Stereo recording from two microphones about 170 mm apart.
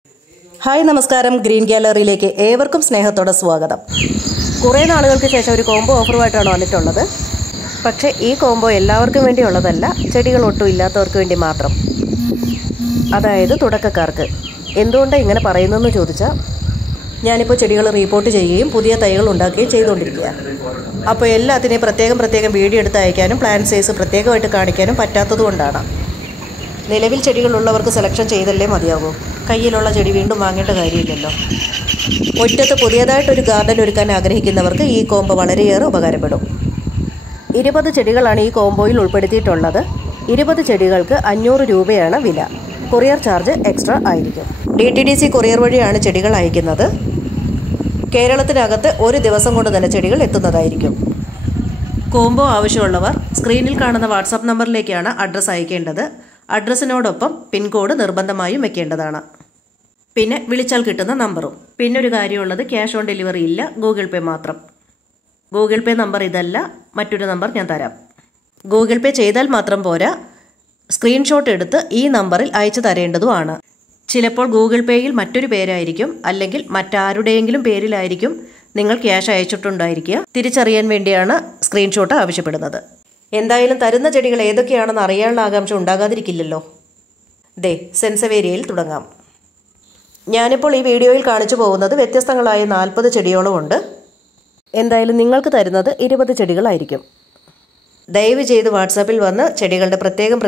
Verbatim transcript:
Hi നമസ്കാരം, green ഗാലറിയിലേക്ക് ഏവർക്കും സ്നേഹത്തോടെ സ്വാഗതം. കുറേ നാളുകൾക്ക് ശേഷം ഒരു കോംബോ ഓഫറുമായിട്ടാണ് വന്നിട്ടുള്ളത്. പക്ഷേ ഈ കോംബോ എല്ലാവർക്കും വേണ്ടിയുള്ളതല്ല, ചെടികൾ ഒട്ടും ഇല്ലാത്തവർക്ക് വേണ്ടി മാത്രം, അതായത് തുടക്കക്കാർക്ക്. എന്തുകൊണ്ടാണ് ഇങ്ങനെ പറയുന്നതെന്ന് ചോദിച്ചാൽ, ഞാനിപ്പോൾ ചെടികൾ റീപോർട്ട് ചെയ്യുകയും പുതിയ തൈകൾ ഉണ്ടാക്കുകയും ചെയ്തുകൊണ്ടിരിക്കുകയാണ്. അപ്പോൾ എല്ലാത്തിനെയും പ്രത്യേകം പ്രത്യേകം വീഡിയോ എടുത്ത് അയക്കാനും പ്ലാന്റ് സൈസ് പ്രത്യേകമായിട്ട് കാണിക്കാനും പറ്റാത്തതുകൊണ്ടാണ്. നിലവിൽ ചെടികളുള്ളവർക്ക് സെലക്ഷൻ ചെയ്തല്ലേ മതിയാകൂ. കയ്യിലുള്ള ചെടി വീണ്ടും വാങ്ങേണ്ട കാര്യമില്ലല്ലോ. മുറ്റത്ത് പുതിയതായിട്ടൊരു ഗാർഡൻ ഒരുക്കാൻ ആഗ്രഹിക്കുന്നവർക്ക് ഈ കോംബോ വളരെയേറെ ഉപകാരപ്പെടും. ഇരുപത് ചെടികളാണ് ഈ കോംബോയിൽ ഉൾപ്പെടുത്തിയിട്ടുള്ളത്. ഇരുപത് ചെടികൾക്ക് അഞ്ഞൂറ് രൂപയാണ് വില. കൊറിയർ ചാർജ് എക്സ്ട്രാ ആയിരിക്കും. D T D C courier വഴിയാണ് ചെടികൾ അയക്കുന്നത്. കേരളത്തിനകത്ത് ഒരു ദിവസം കൊണ്ട് തന്നെ ചെടികൾ എത്തുന്നതായിരിക്കും. കോംബോ ആവശ്യമുള്ളവർ സ്ക്രീനിൽ കാണുന്ന വാട്സാപ്പ് നമ്പറിലേക്കാണ് അഡ്രസ്സ് അയക്കേണ്ടത്. അഡ്രസ്സിനോടൊപ്പം പിൻകോഡ് നിർബന്ധമായും വെക്കേണ്ടതാണ്. പിന്നെ വിളിച്ചാൽ കിട്ടുന്ന നമ്പറും. പിന്നെ ഒരു കാര്യമുള്ളത്, ക്യാഷ് ഓൺ ഡെലിവറി ഇല്ല, ഗൂഗിൾ പേ മാത്രം. ഗൂഗിൾ പേ നമ്പർ ഇതല്ല, മറ്റൊരു നമ്പർ ഞാൻ തരാം. ഗൂഗിൾ പേ ചെയ്താൽ മാത്രം പോരാ, സ്ക്രീൻഷോട്ട് എടുത്ത് ഈ നമ്പറിൽ അയച്ചു തരേണ്ടതുമാണ്. ചിലപ്പോൾ ഗൂഗിൾ പേയിൽ മറ്റൊരു പേരായിരിക്കും, അല്ലെങ്കിൽ മറ്റാരുടെയെങ്കിലും പേരിലായിരിക്കും നിങ്ങൾ ക്യാഷ് അയച്ചിട്ടുണ്ടായിരിക്കുക. തിരിച്ചറിയാൻ വേണ്ടിയാണ് സ്ക്രീൻഷോട്ട് ആവശ്യപ്പെടുന്നത്. എന്തായാലും തരുന്ന ചെടികൾ ഏതൊക്കെയാണെന്ന് അറിയാനുള്ള ആകാംക്ഷ ഉണ്ടാകാതിരിക്കില്ലല്ലോ. ദേ, സെൻസവേരിയയിൽ തുടങ്ങാം. ഞാനിപ്പോൾ ഈ വീഡിയോയിൽ കാണിച്ചു പോകുന്നത് വ്യത്യസ്തങ്ങളായ നാൽപ്പത് ചെടിയോളം ഉണ്ട്. എന്തായാലും നിങ്ങൾക്ക് തരുന്നത് ഇരുപത് ചെടികളായിരിക്കും. ദയവ് ചെയ്ത് വാട്സാപ്പിൽ വന്ന് ചെടികളുടെ പ്രത്യേകം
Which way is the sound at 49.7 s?
5° left (ahead or behind).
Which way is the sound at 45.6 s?
10° right (ahead or behind).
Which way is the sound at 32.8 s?
20° right (ahead or behind).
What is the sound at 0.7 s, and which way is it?
A woman's voice, 30° right (ahead or behind).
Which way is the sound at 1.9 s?
15° right (ahead or behind).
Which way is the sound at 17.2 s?
10° left (ahead or behind).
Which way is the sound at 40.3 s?
10° left (ahead or behind).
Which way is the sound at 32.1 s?
Centre (ahead or behind).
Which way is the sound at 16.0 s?
20° left (ahead or behind).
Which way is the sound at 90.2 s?
5° right (ahead or behind).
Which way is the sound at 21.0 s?
5° left (ahead or behind).